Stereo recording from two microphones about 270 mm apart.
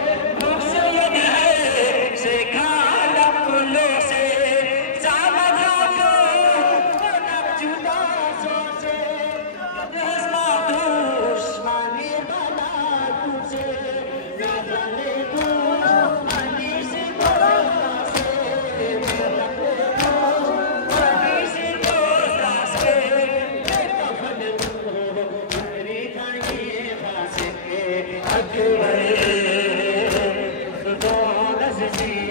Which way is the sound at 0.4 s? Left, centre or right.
Left.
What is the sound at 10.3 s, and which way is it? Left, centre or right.
Music, left.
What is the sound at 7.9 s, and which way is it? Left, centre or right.
Music, left.